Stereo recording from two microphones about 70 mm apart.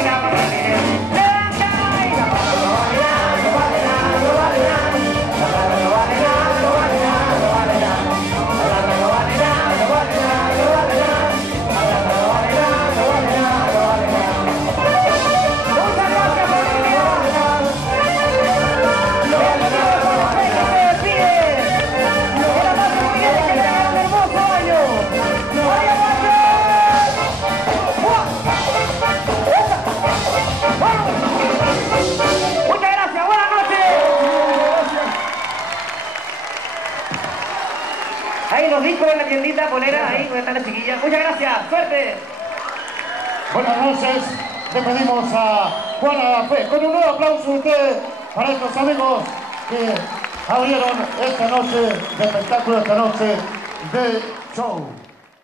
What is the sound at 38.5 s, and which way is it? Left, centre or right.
Speech, right.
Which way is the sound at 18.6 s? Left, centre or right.
Right.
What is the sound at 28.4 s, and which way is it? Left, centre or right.
Music, right.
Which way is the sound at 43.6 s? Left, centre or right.
Right.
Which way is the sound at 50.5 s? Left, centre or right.
Right.